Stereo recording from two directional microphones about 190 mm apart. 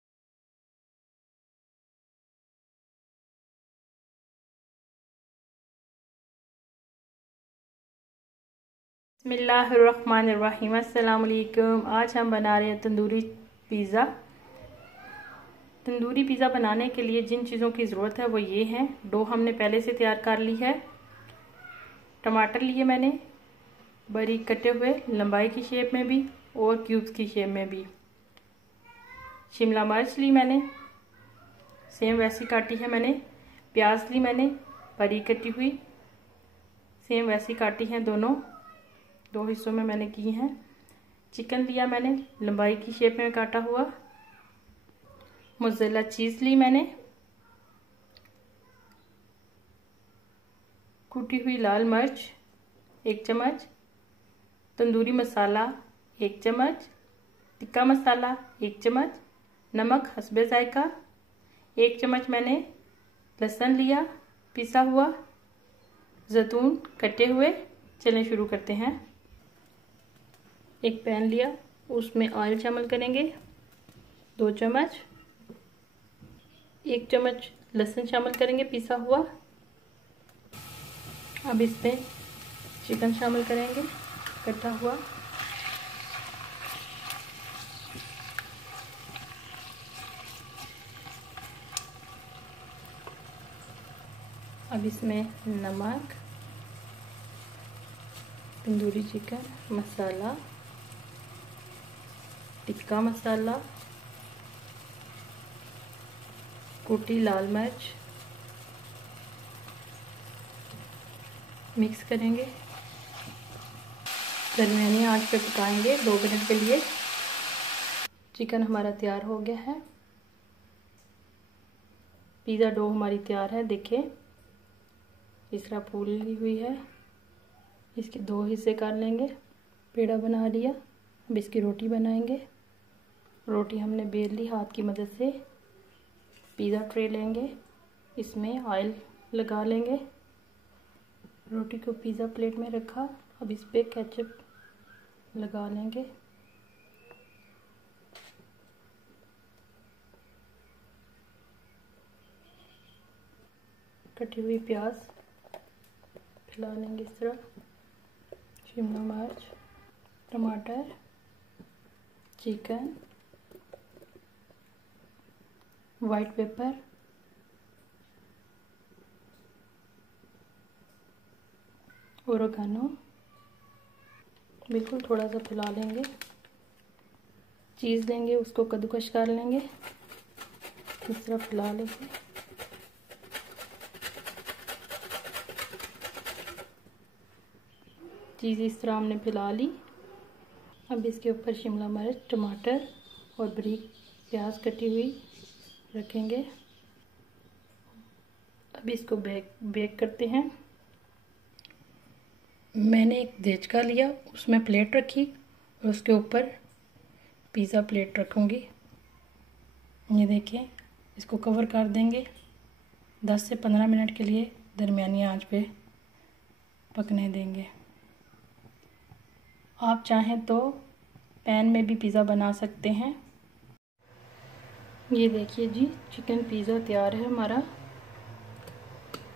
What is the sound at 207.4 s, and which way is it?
Speech, 30° right (ahead or behind).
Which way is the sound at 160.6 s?
5° left (ahead or behind).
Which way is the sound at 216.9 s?
25° right (ahead or behind).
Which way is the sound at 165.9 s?
5° left (ahead or behind).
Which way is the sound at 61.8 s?
10° left (ahead or behind).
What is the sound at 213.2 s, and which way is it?
Speech, 25° right (ahead or behind).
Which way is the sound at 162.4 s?
10° left (ahead or behind).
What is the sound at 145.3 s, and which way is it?
Speech, 10° left (ahead or behind).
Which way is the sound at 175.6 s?
50° left (ahead or behind).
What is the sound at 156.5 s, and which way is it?
Speech, 10° left (ahead or behind).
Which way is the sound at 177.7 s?
5° left (ahead or behind).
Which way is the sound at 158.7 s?
10° left (ahead or behind).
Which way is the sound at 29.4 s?
10° left (ahead or behind).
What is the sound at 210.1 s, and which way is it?
Speech, 30° right (ahead or behind).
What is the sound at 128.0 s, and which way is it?
Speech, 5° left (ahead or behind).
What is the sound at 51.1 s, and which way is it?
Speech, 10° left (ahead or behind).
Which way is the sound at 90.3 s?
25° left (ahead or behind).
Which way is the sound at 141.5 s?
10° left (ahead or behind).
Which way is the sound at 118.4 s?
5° left (ahead or behind).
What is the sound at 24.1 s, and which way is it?
Speech, 10° left (ahead or behind).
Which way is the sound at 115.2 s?
25° left (ahead or behind).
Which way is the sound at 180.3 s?
30° left (ahead or behind).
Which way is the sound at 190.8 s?
5° left (ahead or behind).